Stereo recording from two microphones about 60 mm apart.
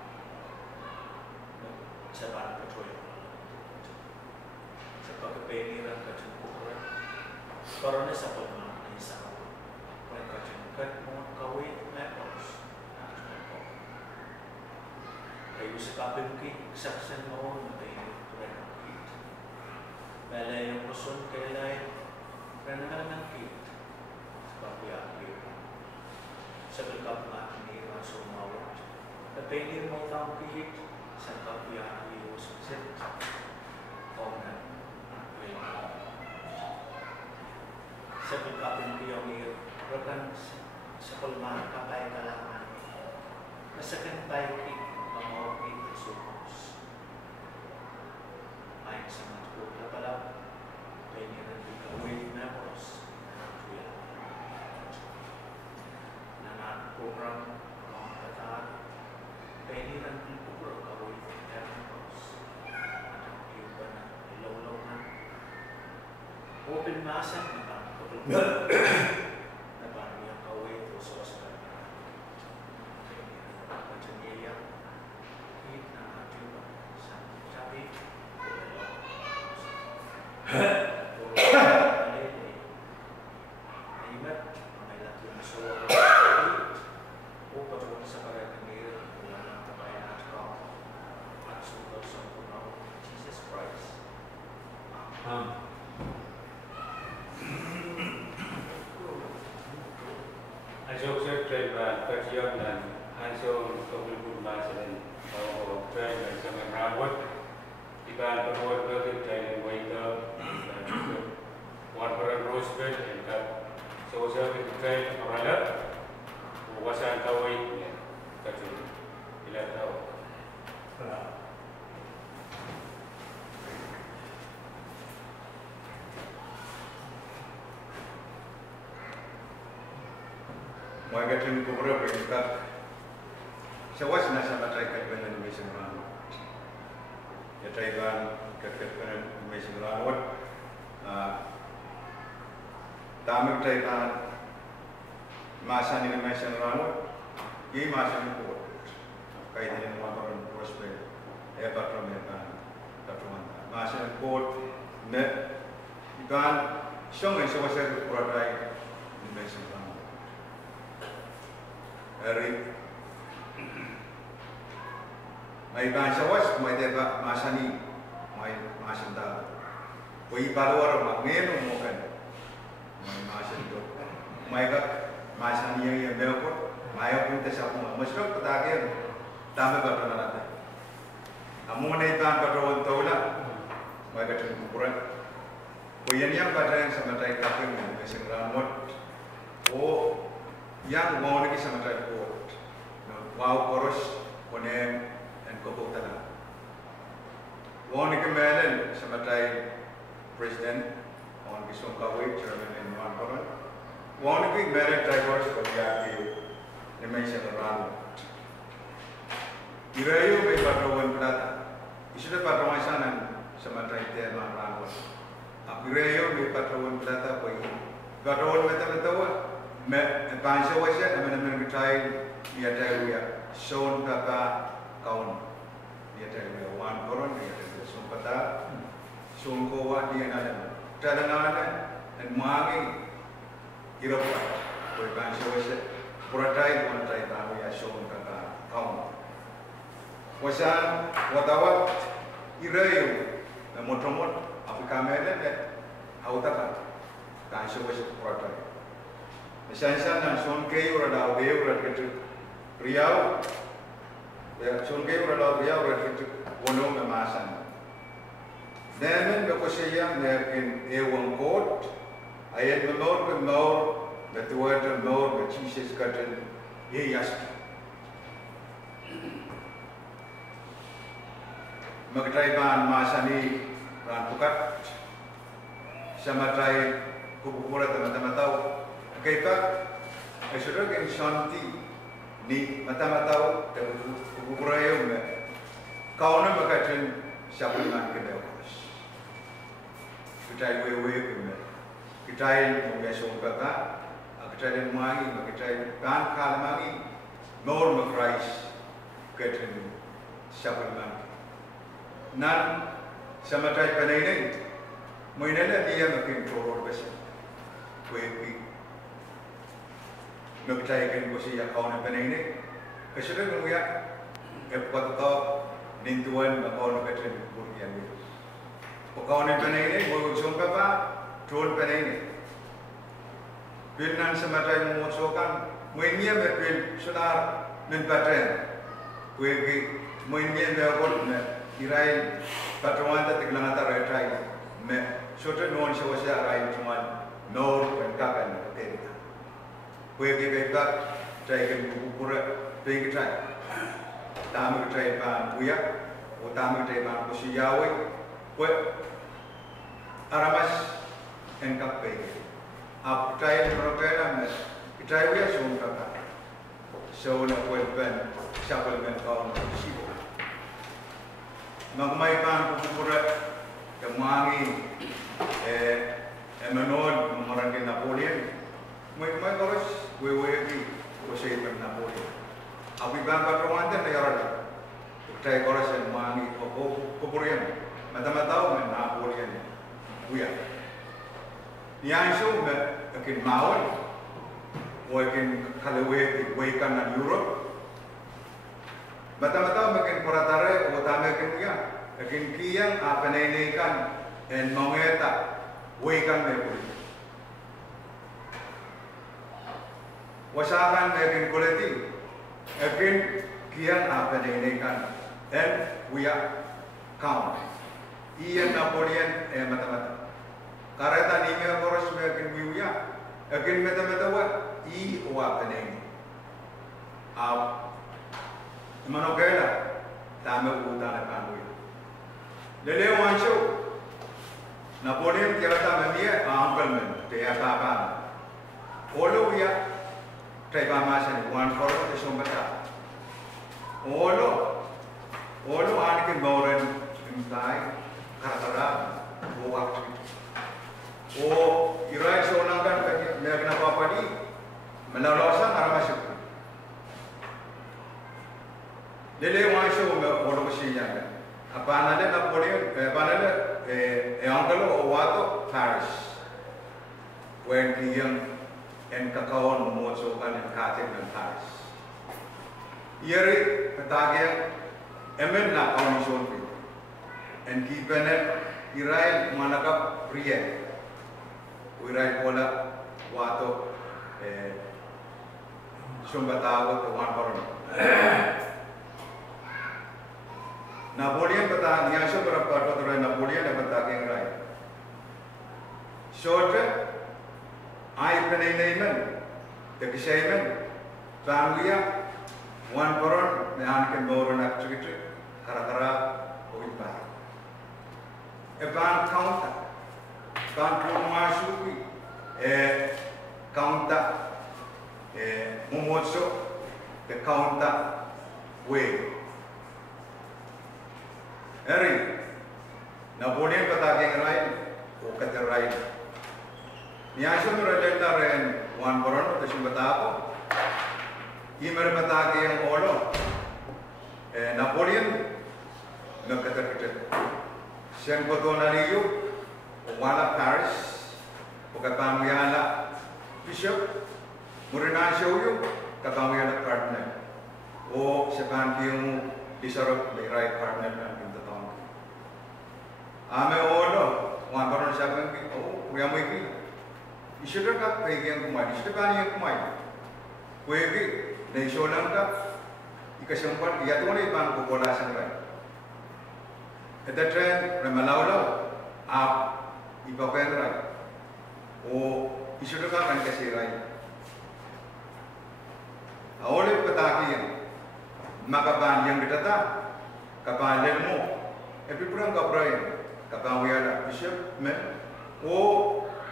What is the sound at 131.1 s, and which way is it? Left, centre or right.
A man's voice, centre.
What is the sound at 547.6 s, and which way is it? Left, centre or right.
A man's voice, centre.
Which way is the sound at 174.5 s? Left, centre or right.
Centre.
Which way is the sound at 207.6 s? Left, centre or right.
Centre.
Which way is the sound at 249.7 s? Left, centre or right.
Centre.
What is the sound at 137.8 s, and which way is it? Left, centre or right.
A man's voice, centre.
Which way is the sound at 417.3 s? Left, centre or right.
Centre.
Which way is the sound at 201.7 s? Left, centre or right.
Centre.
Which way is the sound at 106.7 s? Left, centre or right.
Centre.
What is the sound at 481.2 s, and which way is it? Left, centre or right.
A man's voice, centre.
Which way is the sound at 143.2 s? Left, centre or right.
Centre.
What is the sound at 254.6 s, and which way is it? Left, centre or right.
A man's voice, centre.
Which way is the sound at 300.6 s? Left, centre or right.
Centre.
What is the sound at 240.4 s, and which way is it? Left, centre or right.
A man's voice, centre.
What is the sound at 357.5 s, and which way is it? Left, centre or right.
A man's voice, centre.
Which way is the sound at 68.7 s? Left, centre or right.
Centre.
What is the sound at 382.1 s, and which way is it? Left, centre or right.
A man's voice, centre.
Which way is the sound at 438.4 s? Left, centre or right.
Centre.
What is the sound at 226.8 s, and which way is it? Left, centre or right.
A man's voice, centre.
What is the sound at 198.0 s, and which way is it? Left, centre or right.
A man's voice, centre.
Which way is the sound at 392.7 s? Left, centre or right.
Centre.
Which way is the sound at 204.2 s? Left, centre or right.
Centre.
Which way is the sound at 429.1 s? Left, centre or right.
Centre.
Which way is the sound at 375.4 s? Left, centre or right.
Centre.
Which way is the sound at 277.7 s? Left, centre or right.
Centre.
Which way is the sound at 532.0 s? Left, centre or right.
Centre.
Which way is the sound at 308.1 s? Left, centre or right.
Centre.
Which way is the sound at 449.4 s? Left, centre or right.
Centre.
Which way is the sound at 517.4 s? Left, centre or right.
Centre.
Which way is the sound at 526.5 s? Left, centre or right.
Centre.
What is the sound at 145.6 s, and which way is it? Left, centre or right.
A man's voice, centre.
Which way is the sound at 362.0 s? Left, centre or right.
Centre.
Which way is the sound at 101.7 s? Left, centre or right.
Centre.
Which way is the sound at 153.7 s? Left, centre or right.
Centre.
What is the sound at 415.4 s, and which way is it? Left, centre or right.
A man's voice, centre.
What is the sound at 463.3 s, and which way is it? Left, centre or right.
A man's voice, centre.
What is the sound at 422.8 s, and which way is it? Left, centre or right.
A man's voice, centre.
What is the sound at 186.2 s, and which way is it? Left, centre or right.
A man's voice, centre.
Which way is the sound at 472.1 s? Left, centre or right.
Centre.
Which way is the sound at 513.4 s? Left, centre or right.
Centre.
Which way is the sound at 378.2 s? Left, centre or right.
Centre.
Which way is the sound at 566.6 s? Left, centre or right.
Centre.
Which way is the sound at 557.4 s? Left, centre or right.
Centre.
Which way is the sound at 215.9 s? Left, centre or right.
Centre.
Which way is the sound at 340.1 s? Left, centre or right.
Centre.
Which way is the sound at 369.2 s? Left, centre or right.
Centre.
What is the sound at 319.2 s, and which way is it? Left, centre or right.
A man's voice, centre.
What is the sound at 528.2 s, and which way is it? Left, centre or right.
A man's voice, centre.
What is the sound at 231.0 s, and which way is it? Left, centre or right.
A man's voice, centre.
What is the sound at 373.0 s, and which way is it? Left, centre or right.
A man's voice, centre.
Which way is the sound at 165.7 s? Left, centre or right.
Centre.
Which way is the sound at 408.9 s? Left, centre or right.
Centre.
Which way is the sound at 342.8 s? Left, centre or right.
Centre.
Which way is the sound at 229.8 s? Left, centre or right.
Centre.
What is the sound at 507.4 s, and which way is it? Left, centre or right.
A man's voice, centre.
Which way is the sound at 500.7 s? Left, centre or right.
Centre.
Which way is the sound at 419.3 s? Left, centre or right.
Centre.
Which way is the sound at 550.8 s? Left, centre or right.
Centre.